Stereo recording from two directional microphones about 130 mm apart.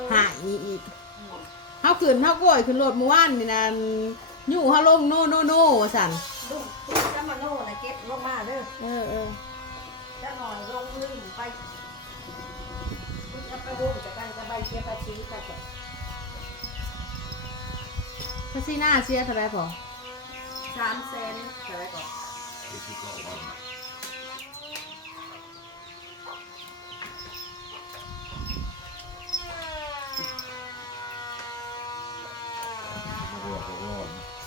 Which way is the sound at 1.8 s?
90° left.